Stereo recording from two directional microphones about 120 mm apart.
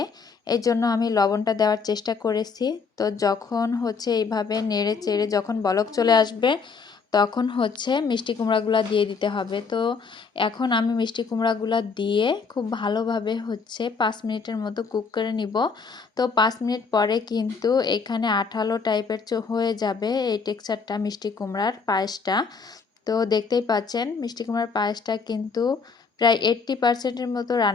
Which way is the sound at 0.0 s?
35° left (ahead or behind).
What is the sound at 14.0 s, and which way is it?
Speech, 40° left (ahead or behind).